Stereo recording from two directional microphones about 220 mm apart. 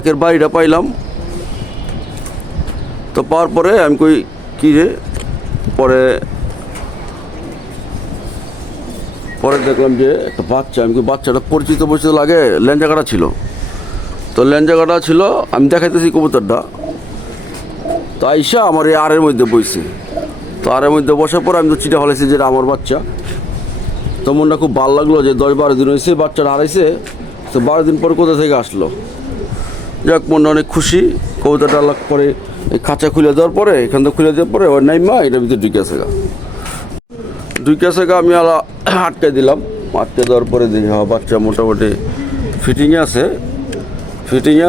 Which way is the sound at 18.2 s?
25° left (ahead or behind).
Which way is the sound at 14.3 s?
5° right (ahead or behind).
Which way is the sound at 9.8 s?
25° left (ahead or behind).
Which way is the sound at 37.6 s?
5° left (ahead or behind).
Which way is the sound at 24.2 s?
25° left (ahead or behind).